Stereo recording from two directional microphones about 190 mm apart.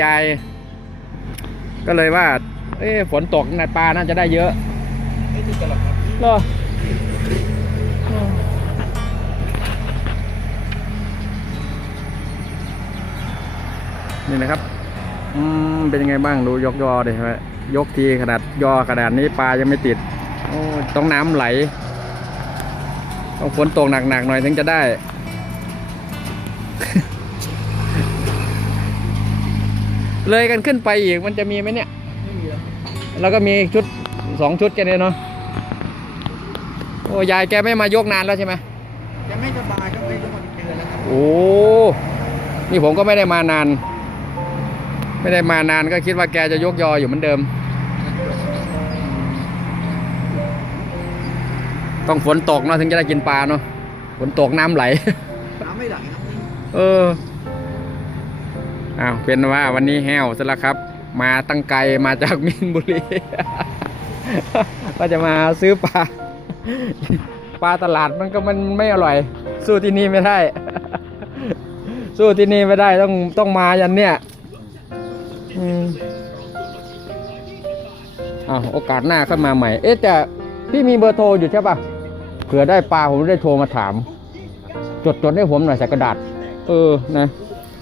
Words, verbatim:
ยายก็เลยว่าเอ๊ะฝนตกในปลาน่าจะได้เยอะไม่ติดกันหรอกครับเหรอนี่นะครับอืมเป็นยังไงบ้างดูยกยอดิครับยกทีขนาดยอขนาดนี้ปลายังไม่ติดโอ้ต้องน้ำไหลต้องฝนตกหนักๆหน่อยถึงจะได้ เลยกันขึ้นไปอีกมันจะมีไหมเนี่ยไม่มีแล้วก็มีชุดสองชุดกันเลยเนาะโอ้ยายแกไม่มายกนานแล้วใช่ไหมแกไม่สบายก็ไม่ยกมาเป็นเดือนแล้วครับโอ้นี่ผมก็ไม่ได้มานานไม่ได้มานานก็คิดว่าแกจะยกยออยู่เหมือนเดิมต้องฝนตกเนาะถึงจะได้กินปลาเนาะฝนตกน้ำไหลน้ำไม่ไหลเอออ้าวเป็นว่าวันนี้แห้วซะแล้วครับมาตั้งไกลมาจากมีนบุรีก็จะมาซื้อปลาปลาตลาดมันก็มันไม่อร่อยสู้ที่นี่ไม่ได้สู้ที่นี่ไม่ได้ต้องต้องมายันเนี่ยอืมอ้าวโอกาสหน้าค่อยมาใหม่เอ๊ะแต่พี่มีเบอร์โทรอยู่ใช่ป่ะเผื่อได้ปลาผมได้โทรมาถามจดจดให้ผมหน่อยใส่กระดาษเออนะ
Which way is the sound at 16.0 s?
Centre (ahead or behind).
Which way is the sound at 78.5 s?
25° left (ahead or behind).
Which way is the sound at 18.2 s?
Centre (ahead or behind).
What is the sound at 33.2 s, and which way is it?
Speech, 10° right (ahead or behind).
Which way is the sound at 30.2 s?
5° left (ahead or behind).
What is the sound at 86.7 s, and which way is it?
Speech, 30° left (ahead or behind).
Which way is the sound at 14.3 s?
Centre (ahead or behind).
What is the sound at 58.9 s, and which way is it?
Speech, 5° left (ahead or behind).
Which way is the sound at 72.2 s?
5° left (ahead or behind).